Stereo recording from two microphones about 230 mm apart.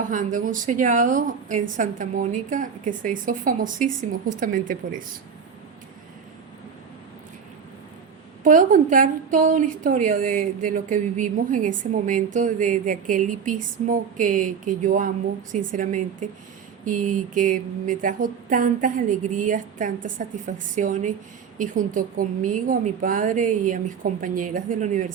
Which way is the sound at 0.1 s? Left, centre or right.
Right.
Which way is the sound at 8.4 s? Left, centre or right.
Right.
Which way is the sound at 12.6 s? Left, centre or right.
Right.